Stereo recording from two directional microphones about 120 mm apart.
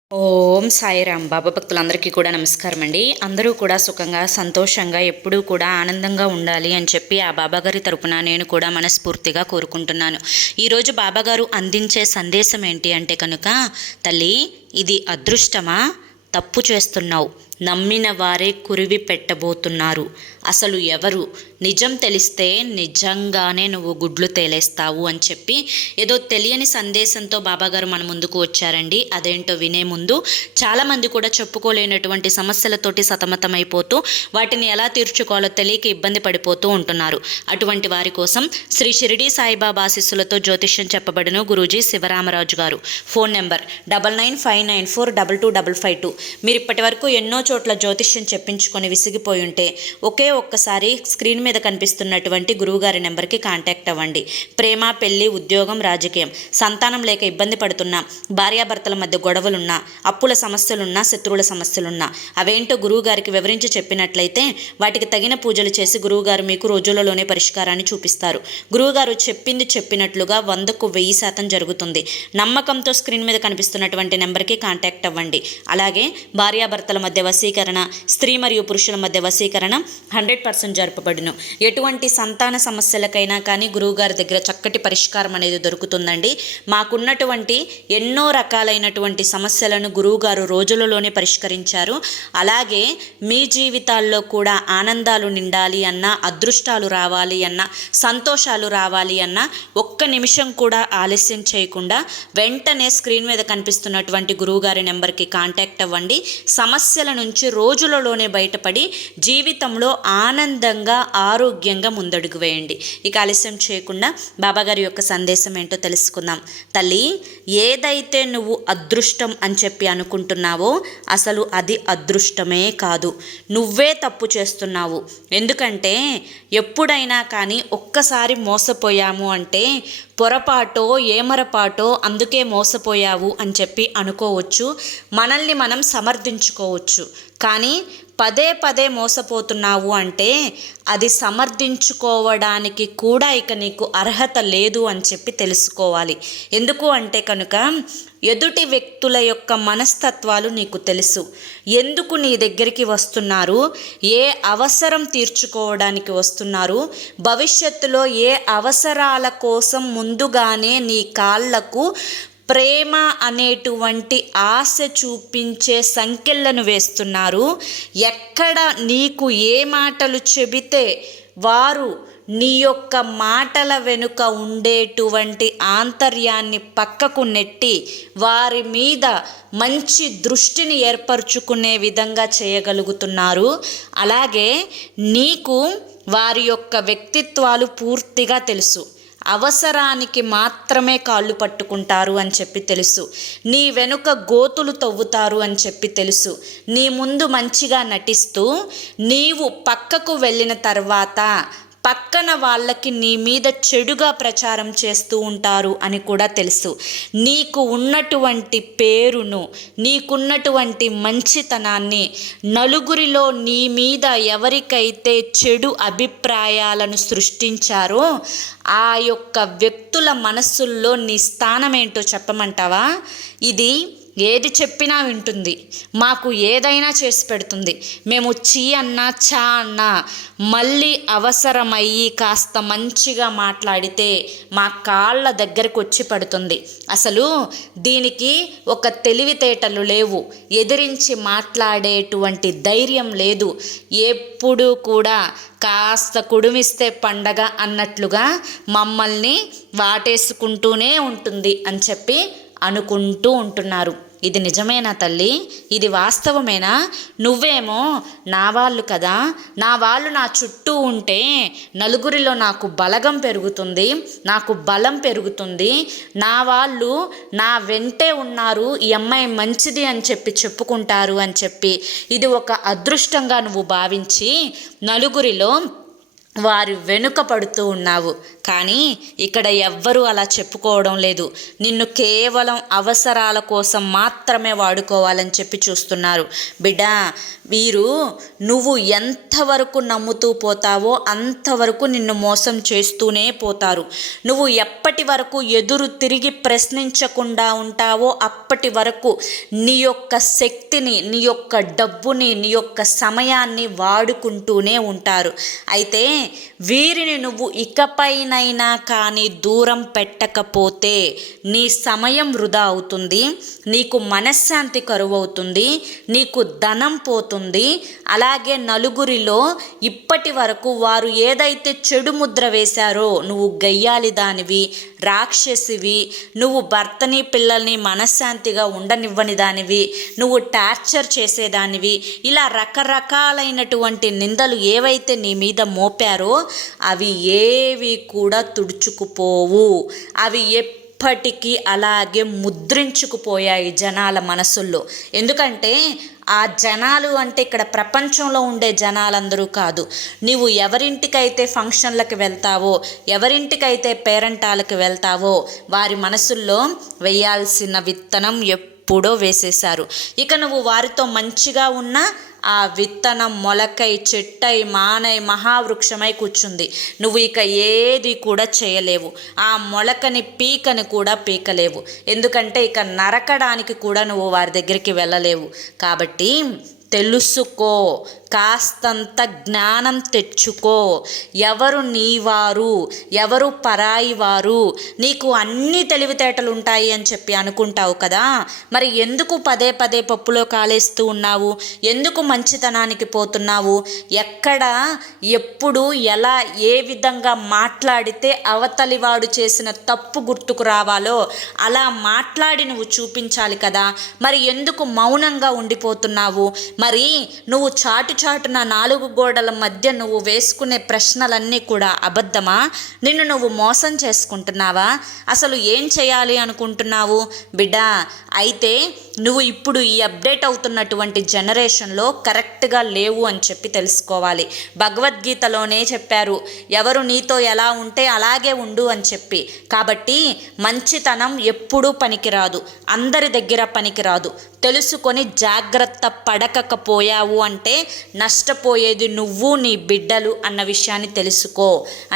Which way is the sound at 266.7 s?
15° right (ahead or behind).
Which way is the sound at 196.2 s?
20° right (ahead or behind).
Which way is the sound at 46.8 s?
10° right (ahead or behind).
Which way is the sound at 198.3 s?
50° right (ahead or behind).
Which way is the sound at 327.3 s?
35° right (ahead or behind).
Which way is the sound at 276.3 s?
10° right (ahead or behind).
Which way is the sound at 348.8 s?
30° right (ahead or behind).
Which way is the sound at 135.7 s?
40° right (ahead or behind).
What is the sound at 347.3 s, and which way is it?
A woman's voice, 25° right (ahead or behind).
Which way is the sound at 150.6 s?
20° right (ahead or behind).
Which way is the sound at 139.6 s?
35° right (ahead or behind).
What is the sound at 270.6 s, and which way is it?
Speech, 25° right (ahead or behind).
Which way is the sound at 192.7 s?
35° right (ahead or behind).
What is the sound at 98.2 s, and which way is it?
A woman's voice, 30° right (ahead or behind).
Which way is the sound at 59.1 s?
25° right (ahead or behind).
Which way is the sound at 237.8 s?
30° right (ahead or behind).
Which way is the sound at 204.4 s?
20° right (ahead or behind).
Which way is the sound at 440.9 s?
15° right (ahead or behind).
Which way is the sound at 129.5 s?
25° right (ahead or behind).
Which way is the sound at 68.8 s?
10° right (ahead or behind).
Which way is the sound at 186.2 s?
45° right (ahead or behind).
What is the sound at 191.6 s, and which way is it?
A woman's voice, 10° right (ahead or behind).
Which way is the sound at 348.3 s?
45° right (ahead or behind).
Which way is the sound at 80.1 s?
25° left (ahead or behind).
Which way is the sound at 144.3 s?
45° right (ahead or behind).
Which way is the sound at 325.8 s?
20° right (ahead or behind).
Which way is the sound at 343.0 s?
Centre (ahead or behind).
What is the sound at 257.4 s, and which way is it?
A woman's voice, 30° right (ahead or behind).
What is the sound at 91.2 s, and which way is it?
A woman's voice, 25° right (ahead or behind).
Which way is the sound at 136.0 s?
25° right (ahead or behind).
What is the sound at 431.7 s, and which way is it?
A woman's voice, 30° right (ahead or behind).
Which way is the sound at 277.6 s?
25° right (ahead or behind).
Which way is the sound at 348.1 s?
15° right (ahead or behind).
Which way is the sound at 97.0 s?
20° right (ahead or behind).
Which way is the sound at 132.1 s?
60° right (ahead or behind).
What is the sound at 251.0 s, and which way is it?
A woman's voice, 15° right (ahead or behind).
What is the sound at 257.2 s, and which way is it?
Speech, 55° right (ahead or behind).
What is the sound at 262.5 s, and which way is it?
Speech, 35° right (ahead or behind).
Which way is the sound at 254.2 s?
35° right (ahead or behind).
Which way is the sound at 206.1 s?
45° right (ahead or behind).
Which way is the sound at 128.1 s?
45° right (ahead or behind).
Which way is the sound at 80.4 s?
45° left (ahead or behind).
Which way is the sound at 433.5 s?
40° right (ahead or behind).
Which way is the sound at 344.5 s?
30° right (ahead or behind).